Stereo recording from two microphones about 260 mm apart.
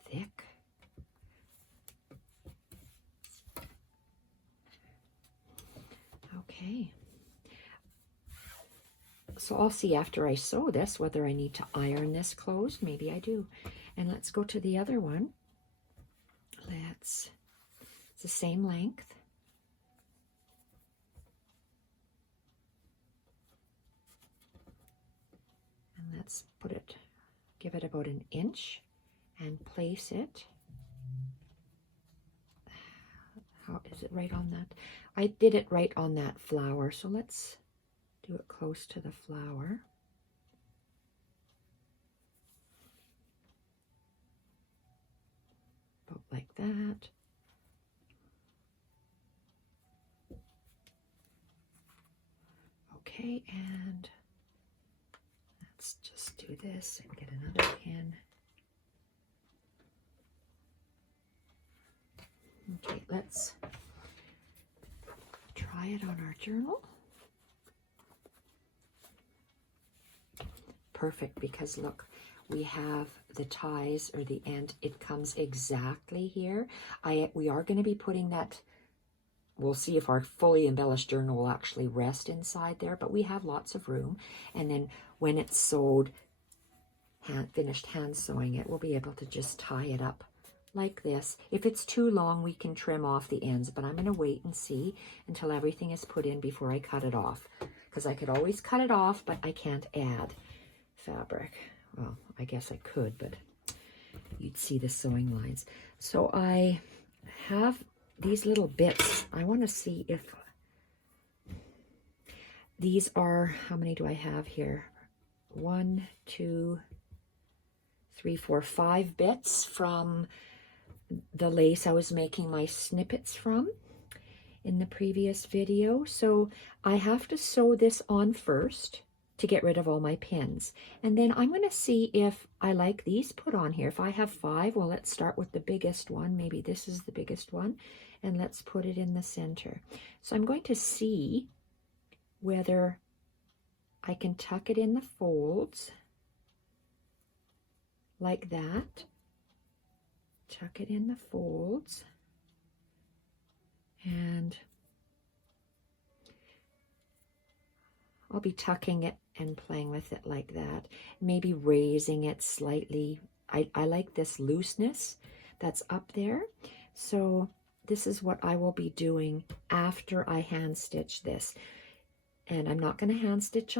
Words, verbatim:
thick. Okay. So I'll see after I sew this whether I need to iron this closed. Maybe I do. And let's go to the other one. Let's, it's the same length. And let's put it, give it about an inch and place it. How is it right on that? I did it right on that flower. So let's do it close to the flower. About like that. Okay, and let's just do this and get another pin. Okay, let's try it on our journal. Perfect, because look, we have the ties or the end. It comes exactly here. I we are going to be putting that. We'll see if our fully embellished journal will actually rest inside there, but we have lots of room. And then when it's sewed, hand, finished hand sewing it, we'll be able to just tie it up like this. If it's too long, we can trim off the ends, but I'm going to wait and see until everything is put in before I cut it off, because I could always cut it off, but I can't add fabric. Well, I guess I could, but you'd see the sewing lines. So I have these little bits. I want to see if these are, how many do I have here? One, two, three, four, five bits from the lace I was making my snippets from in the previous video. So I have to sew this on first to get rid of all my pins. And then I'm going to see if I like these put on here. If I have five, well, let's start with the biggest one. Maybe this is the biggest one. And let's put it in the center. So I'm going to see whether I can tuck it in the folds like that. Tuck it in the folds. And I'll be tucking it and playing with it like that. Maybe raising it slightly. I, I like this looseness that's up there. So this is what I will be doing after I hand stitch this. And I'm not going to hand stitch on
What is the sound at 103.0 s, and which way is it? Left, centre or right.
Speech, left.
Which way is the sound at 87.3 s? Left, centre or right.
Centre.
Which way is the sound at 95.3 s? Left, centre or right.
Centre.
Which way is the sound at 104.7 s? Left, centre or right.
Left.